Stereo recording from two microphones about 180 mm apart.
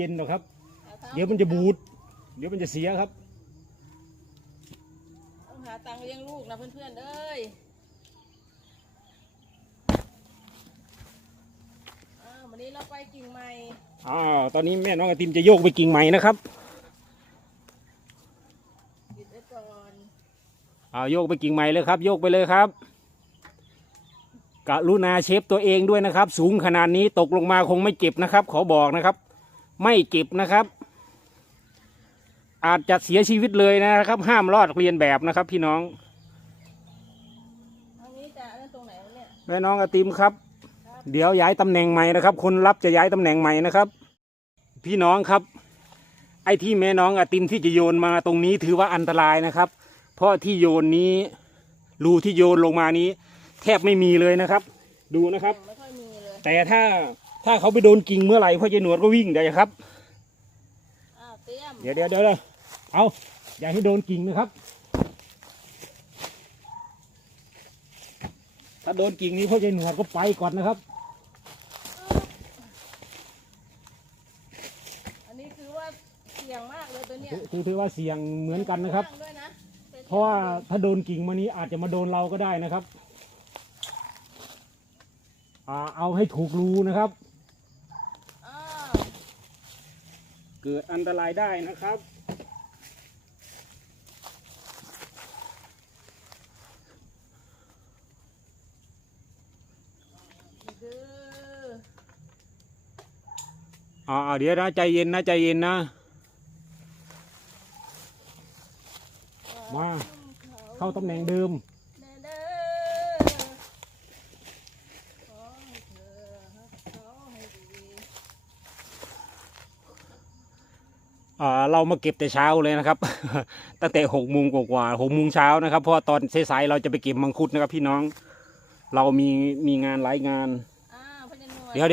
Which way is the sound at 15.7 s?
25° right (ahead or behind).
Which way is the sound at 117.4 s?
50° right (ahead or behind).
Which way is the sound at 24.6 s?
10° left (ahead or behind).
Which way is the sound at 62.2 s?
40° right (ahead or behind).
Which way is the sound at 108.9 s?
30° right (ahead or behind).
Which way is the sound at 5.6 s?
Centre (ahead or behind).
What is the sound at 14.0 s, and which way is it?
A man's voice, 40° right (ahead or behind).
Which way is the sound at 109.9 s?
15° right (ahead or behind).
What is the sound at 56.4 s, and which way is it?
Speech, 50° right (ahead or behind).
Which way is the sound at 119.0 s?
20° right (ahead or behind).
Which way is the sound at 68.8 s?
60° right (ahead or behind).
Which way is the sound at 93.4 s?
45° right (ahead or behind).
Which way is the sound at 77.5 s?
30° right (ahead or behind).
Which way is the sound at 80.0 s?
25° right (ahead or behind).